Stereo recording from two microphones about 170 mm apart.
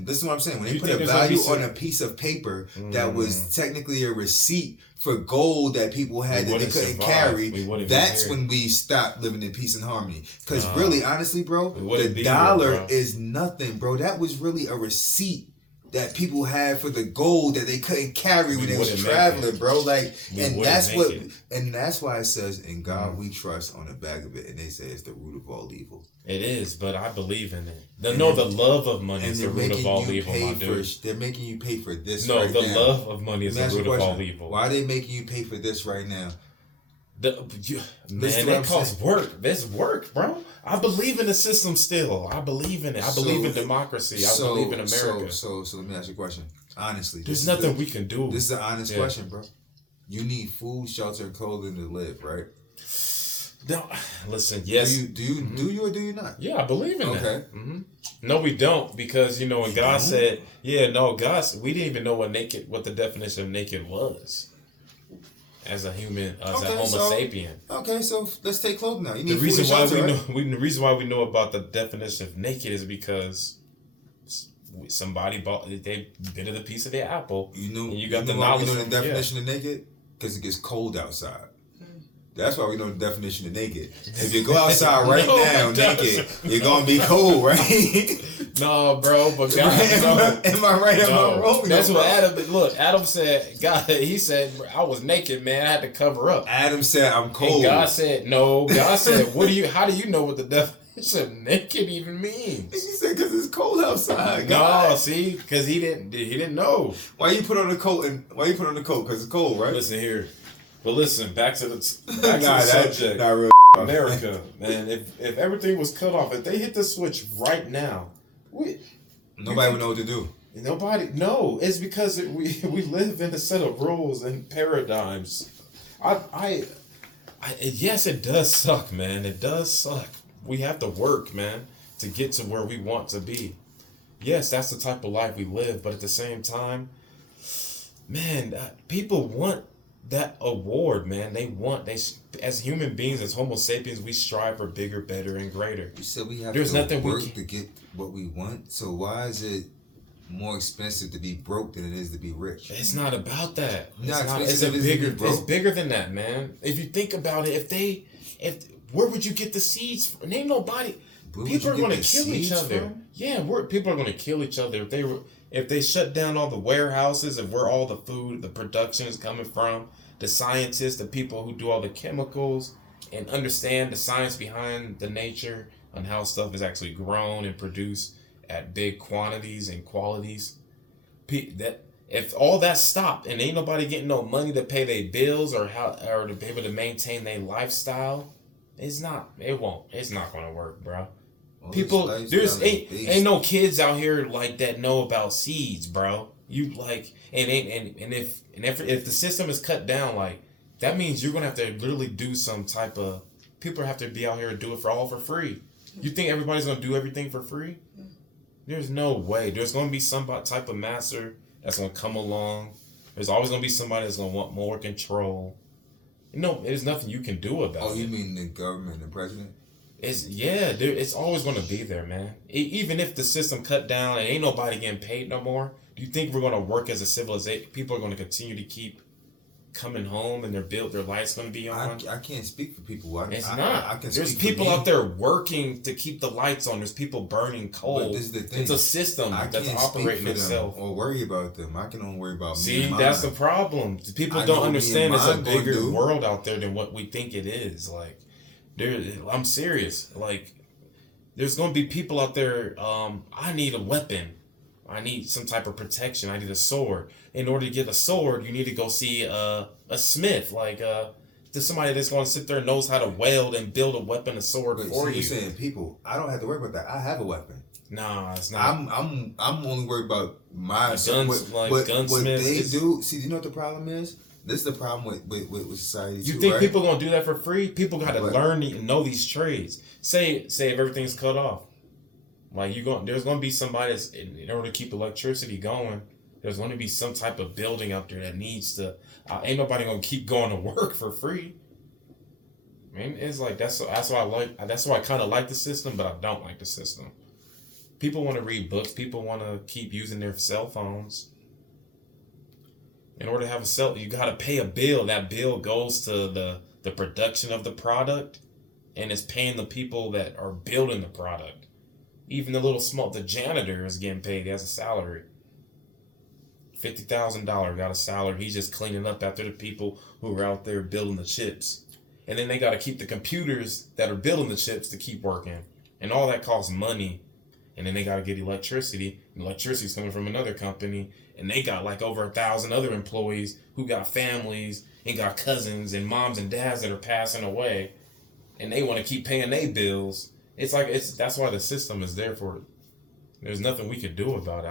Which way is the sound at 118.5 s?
40° left (ahead or behind).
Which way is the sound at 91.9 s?
45° left (ahead or behind).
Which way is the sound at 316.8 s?
45° left (ahead or behind).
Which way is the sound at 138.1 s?
45° left (ahead or behind).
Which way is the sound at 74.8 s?
45° left (ahead or behind).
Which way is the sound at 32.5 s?
45° left (ahead or behind).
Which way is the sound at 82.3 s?
35° left (ahead or behind).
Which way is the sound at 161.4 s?
40° left (ahead or behind).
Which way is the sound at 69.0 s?
40° left (ahead or behind).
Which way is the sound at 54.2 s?
40° left (ahead or behind).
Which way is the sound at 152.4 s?
40° left (ahead or behind).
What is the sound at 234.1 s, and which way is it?
Speech, 45° left (ahead or behind).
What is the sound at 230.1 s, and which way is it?
Speech, 45° left (ahead or behind).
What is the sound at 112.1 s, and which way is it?
Speech, 35° left (ahead or behind).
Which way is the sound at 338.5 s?
50° left (ahead or behind).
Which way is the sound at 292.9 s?
50° left (ahead or behind).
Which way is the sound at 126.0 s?
50° left (ahead or behind).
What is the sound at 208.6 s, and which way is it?
Speech, 45° left (ahead or behind).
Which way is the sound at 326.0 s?
45° left (ahead or behind).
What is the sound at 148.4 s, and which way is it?
Speech, 35° left (ahead or behind).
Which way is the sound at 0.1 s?
35° left (ahead or behind).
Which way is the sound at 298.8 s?
45° left (ahead or behind).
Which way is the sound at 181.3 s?
45° left (ahead or behind).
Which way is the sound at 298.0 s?
50° left (ahead or behind).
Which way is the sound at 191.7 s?
45° left (ahead or behind).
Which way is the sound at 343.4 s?
50° left (ahead or behind).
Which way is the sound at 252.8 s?
45° left (ahead or behind).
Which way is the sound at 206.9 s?
45° left (ahead or behind).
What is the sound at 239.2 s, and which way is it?
Speech, 45° left (ahead or behind).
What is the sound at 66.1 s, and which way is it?
Speech, 40° left (ahead or behind).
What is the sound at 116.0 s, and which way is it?
Speech, 50° left (ahead or behind).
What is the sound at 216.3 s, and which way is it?
Speech, 50° left (ahead or behind).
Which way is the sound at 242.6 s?
50° left (ahead or behind).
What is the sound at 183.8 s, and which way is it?
Speech, 45° left (ahead or behind).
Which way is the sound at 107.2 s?
35° left (ahead or behind).